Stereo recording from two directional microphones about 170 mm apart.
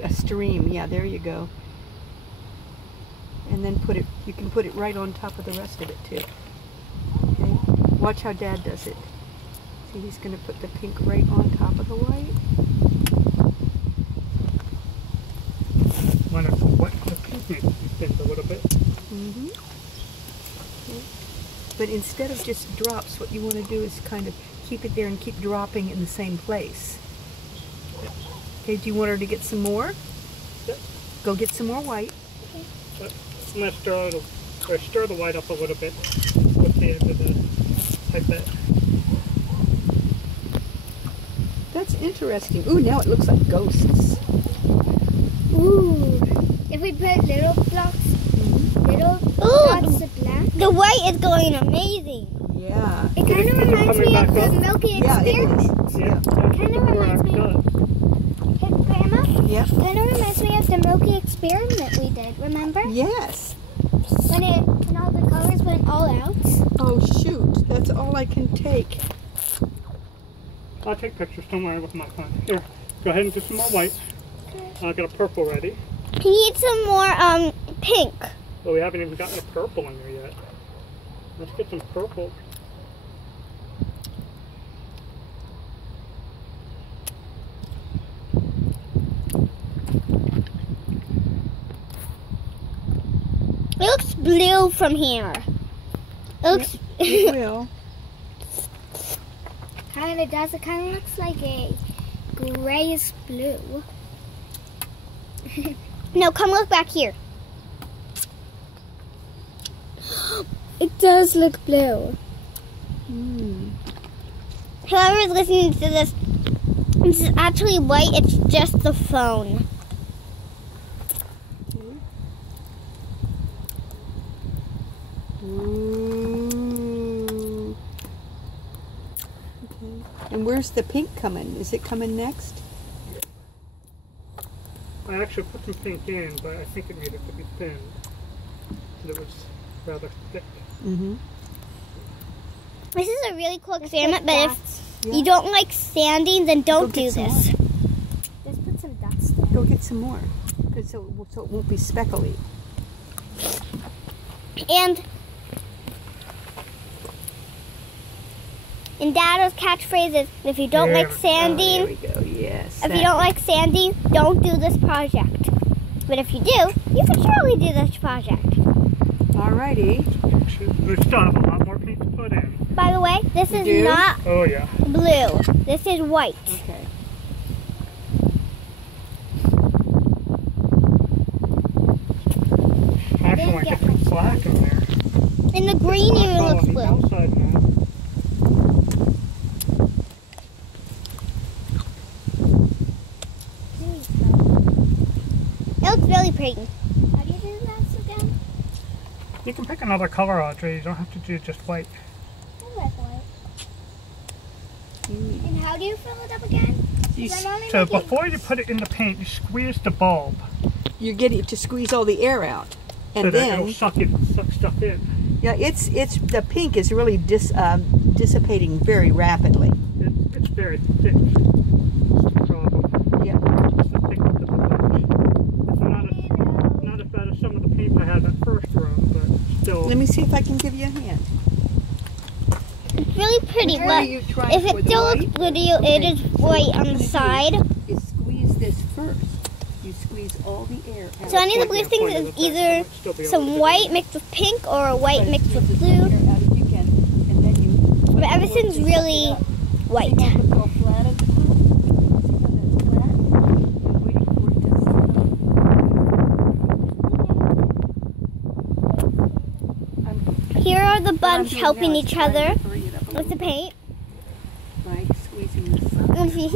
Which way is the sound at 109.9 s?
30° left (ahead or behind).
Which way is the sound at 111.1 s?
30° left (ahead or behind).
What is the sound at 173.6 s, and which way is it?
Speech, 15° right (ahead or behind).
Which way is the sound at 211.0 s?
25° right (ahead or behind).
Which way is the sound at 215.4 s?
10° right (ahead or behind).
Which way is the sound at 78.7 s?
45° left (ahead or behind).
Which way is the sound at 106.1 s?
5° right (ahead or behind).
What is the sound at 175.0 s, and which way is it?
A child's voice, centre (ahead or behind).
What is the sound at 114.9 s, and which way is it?
Speech, 5° right (ahead or behind).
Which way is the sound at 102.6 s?
60° left (ahead or behind).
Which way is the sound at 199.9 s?
15° left (ahead or behind).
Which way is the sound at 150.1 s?
10° right (ahead or behind).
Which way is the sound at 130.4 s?
30° right (ahead or behind).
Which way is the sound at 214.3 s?
45° left (ahead or behind).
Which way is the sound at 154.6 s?
Centre (ahead or behind).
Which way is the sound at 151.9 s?
15° right (ahead or behind).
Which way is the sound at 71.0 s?
50° left (ahead or behind).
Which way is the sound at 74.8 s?
50° left (ahead or behind).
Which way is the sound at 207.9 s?
10° left (ahead or behind).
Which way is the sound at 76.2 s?
Centre (ahead or behind).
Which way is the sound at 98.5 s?
Centre (ahead or behind).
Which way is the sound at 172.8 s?
5° right (ahead or behind).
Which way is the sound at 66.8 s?
30° right (ahead or behind).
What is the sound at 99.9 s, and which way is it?
Speech, 50° left (ahead or behind).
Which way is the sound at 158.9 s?
Centre (ahead or behind).